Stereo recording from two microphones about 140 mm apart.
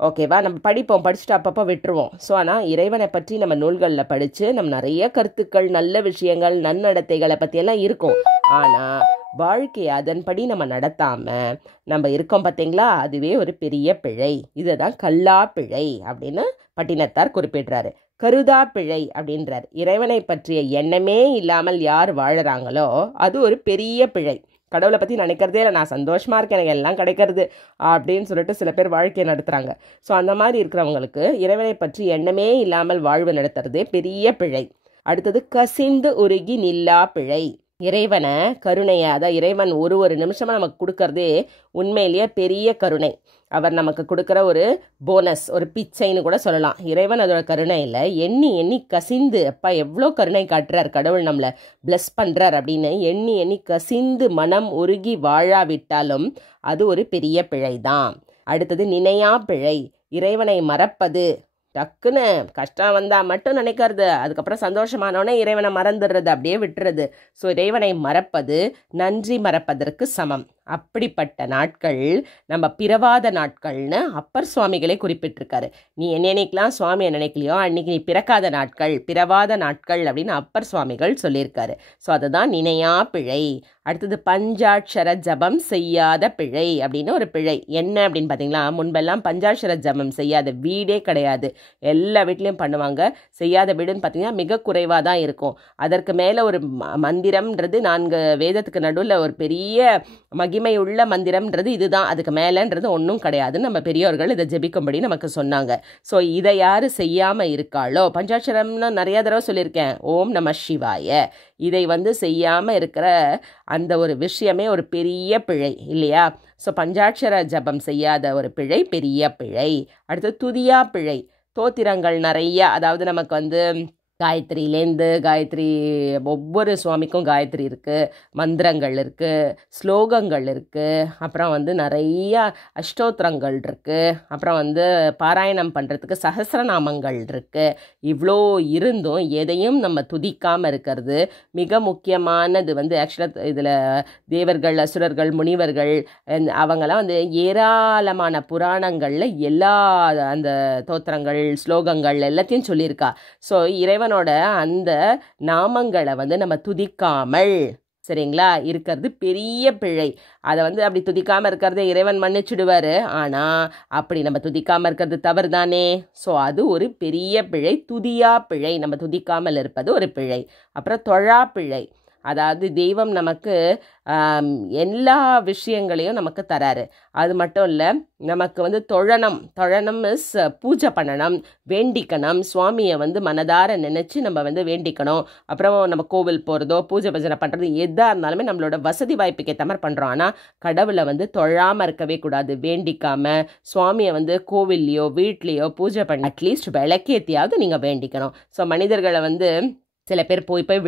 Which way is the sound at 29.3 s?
35° right (ahead or behind).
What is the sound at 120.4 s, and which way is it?
Speech, 5° right (ahead or behind).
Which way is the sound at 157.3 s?
10° right (ahead or behind).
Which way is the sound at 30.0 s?
50° right (ahead or behind).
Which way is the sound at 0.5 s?
55° right (ahead or behind).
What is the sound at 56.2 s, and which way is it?
Speech, 75° right (ahead or behind).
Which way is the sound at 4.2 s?
55° right (ahead or behind).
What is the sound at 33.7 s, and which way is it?
Speech, 65° right (ahead or behind).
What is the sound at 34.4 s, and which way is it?
Speech, 45° right (ahead or behind).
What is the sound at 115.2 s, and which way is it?
Speech, 5° right (ahead or behind).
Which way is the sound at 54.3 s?
40° right (ahead or behind).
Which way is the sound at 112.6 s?
10° right (ahead or behind).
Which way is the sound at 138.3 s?
50° right (ahead or behind).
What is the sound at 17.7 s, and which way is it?
Speech, 65° right (ahead or behind).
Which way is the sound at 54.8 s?
60° right (ahead or behind).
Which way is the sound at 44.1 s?
55° right (ahead or behind).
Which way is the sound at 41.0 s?
60° right (ahead or behind).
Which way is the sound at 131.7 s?
10° right (ahead or behind).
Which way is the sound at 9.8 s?
25° right (ahead or behind).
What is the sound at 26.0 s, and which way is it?
Speech, 55° right (ahead or behind).